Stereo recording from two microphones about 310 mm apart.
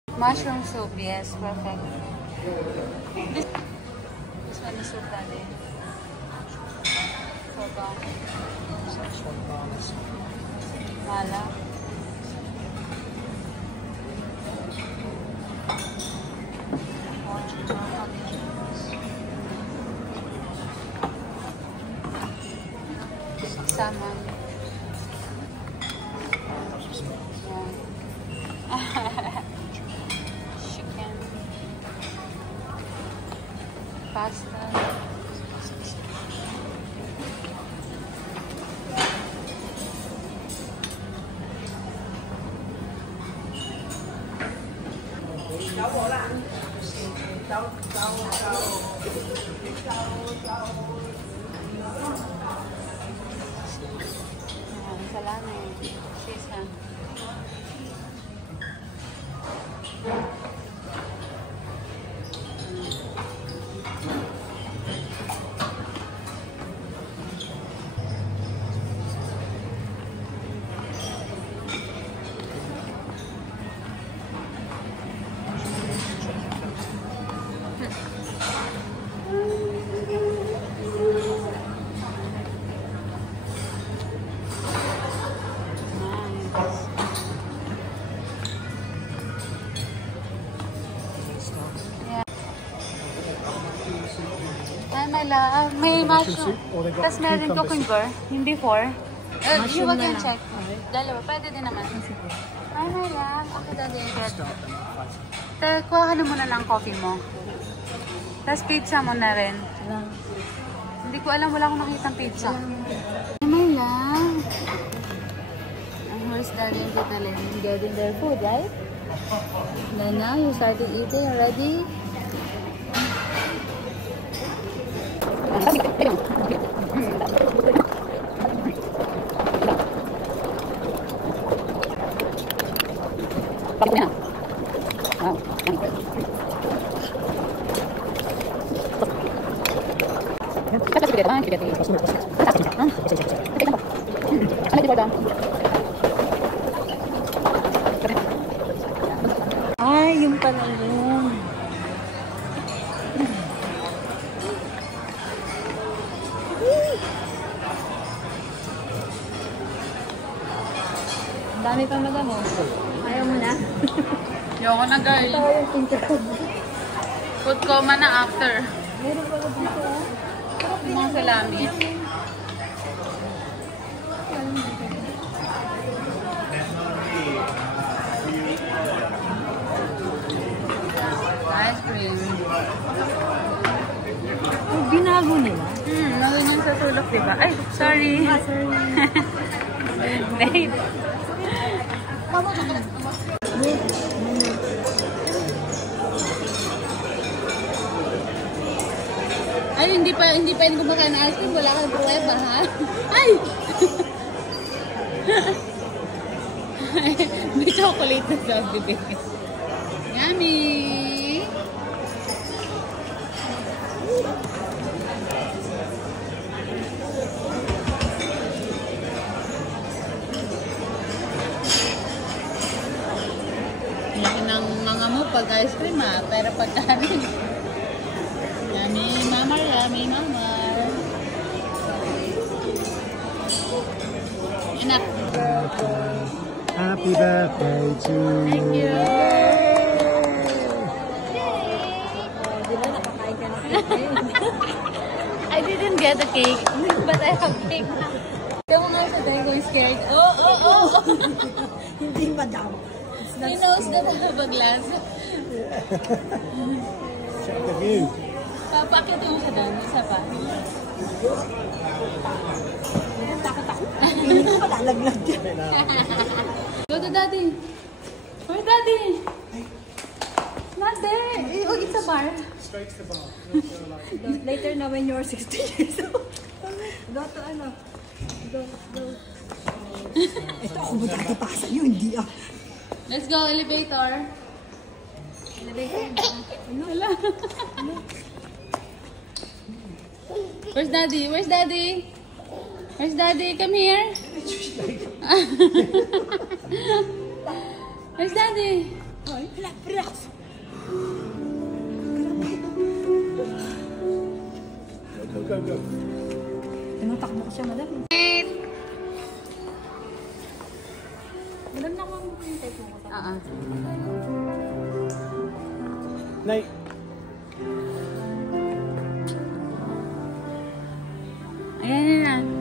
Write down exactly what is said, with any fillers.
Mushroom soup, yes, perfect. This, this one is soup daddy. Sorbang. Mala. Salmon. Chicken. Pasta. Salami, sisa. May, may mushroom. Tapos meron din cucumber. Yung before. Uh, yung wag yung check. Dalawa. Pwede din naman. Ay, may lang. Ako dali yung bread. Tapos kuha ka na muna ng coffee mo. Tapos pizza mo na rin. Hindi ko alam. Wala akong nakitang pizza. Ay, may lang. Where's Daddy and Tita getting their food, right? Nana, you started eating already? Ay, yung pala yun. Ang dami pa magamo. Ayaw mo na? Ayoko na, girl. Food coma na after. Meron pa dito, ah. Mga salami. Binago nila? Hmm, naging sa sulok, diba? Ay, sorry. Ah, sorry. Babe. Ay, hindi pa, hindi pa yung kumakain na ice cream. Wala kang pruweba, ha? Ay! May chocolate na sa bibig. Yummy! Laki ng mga mo pag ice cream, ha? Pero pagkarin. Yummy mamar, yummy mamar. Enough. Happy birthday to you. Thank you. Di ba nakakain ka na cake? I didn't get a cake, but I have cake now. Ikaw nga sa tayo ko scared. Oh, oh, oh! Hindi madam. He knows that I have a glass. Check the view. Papakita mo siya doon. Isa pa. Takot-takot. Hindi ko palalaglag dyan. Go to daddy. Where's daddy? Not there. Oh, it's a bar. Straight to the bar. Later na when you're sixty years old. Go to ano. Go, go. Ito ako ba nakapasa nyo? Hindi ah. Let's go, elevator. Elevator. Wala. Where's daddy? Where's daddy? Where's daddy? Come here. Where's daddy? Go, go, go. Tinatakbo ko siya, madam. Wait. Madam, nakuha mo yung type mo ko. Oo. Nate. Ayan na.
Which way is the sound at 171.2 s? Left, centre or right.
Centre.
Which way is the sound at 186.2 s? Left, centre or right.
Centre.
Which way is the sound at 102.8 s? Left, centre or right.
Centre.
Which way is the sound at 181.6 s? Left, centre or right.
Centre.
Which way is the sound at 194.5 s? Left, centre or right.
Centre.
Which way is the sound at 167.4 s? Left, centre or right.
Centre.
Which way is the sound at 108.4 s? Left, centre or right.
Centre.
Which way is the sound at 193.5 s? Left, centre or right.
Centre.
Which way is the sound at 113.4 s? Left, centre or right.
Centre.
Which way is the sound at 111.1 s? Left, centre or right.
Centre.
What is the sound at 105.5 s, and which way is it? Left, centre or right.
A woman's voice, centre.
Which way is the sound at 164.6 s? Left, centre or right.
Centre.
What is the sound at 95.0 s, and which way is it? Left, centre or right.
A woman's voice, centre.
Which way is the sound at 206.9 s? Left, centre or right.
Centre.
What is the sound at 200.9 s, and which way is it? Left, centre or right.
A woman's voice, centre.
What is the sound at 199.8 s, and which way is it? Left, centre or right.
A woman's voice, right.